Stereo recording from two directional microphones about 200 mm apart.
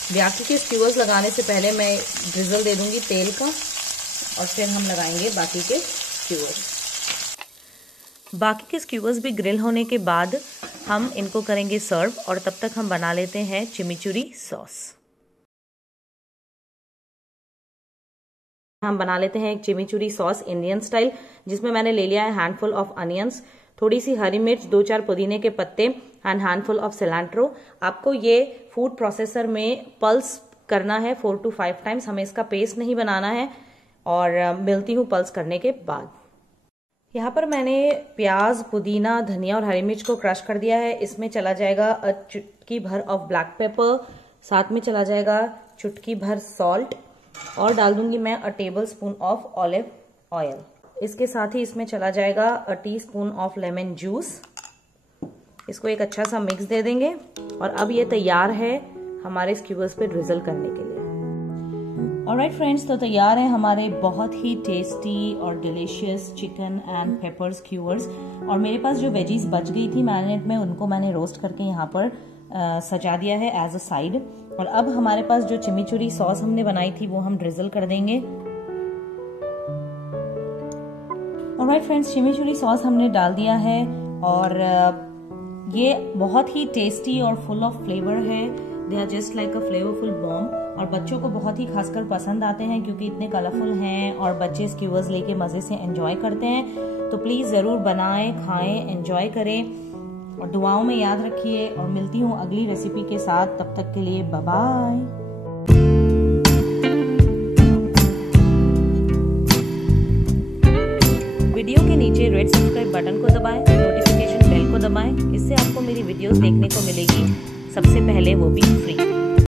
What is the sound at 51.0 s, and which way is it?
A woman's voice, 15° left (ahead or behind).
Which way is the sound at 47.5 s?
30° right (ahead or behind).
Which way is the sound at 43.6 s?
30° right (ahead or behind).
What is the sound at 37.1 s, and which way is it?
A woman's voice, centre (ahead or behind).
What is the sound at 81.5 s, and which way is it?
Speech, 30° left (ahead or behind).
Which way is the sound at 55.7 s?
Centre (ahead or behind).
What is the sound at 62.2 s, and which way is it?
A woman's voice, 30° left (ahead or behind).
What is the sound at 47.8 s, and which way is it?
A woman's voice, 25° right (ahead or behind).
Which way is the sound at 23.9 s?
5° right (ahead or behind).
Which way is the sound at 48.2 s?
10° right (ahead or behind).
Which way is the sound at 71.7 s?
20° left (ahead or behind).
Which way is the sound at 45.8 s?
Centre (ahead or behind).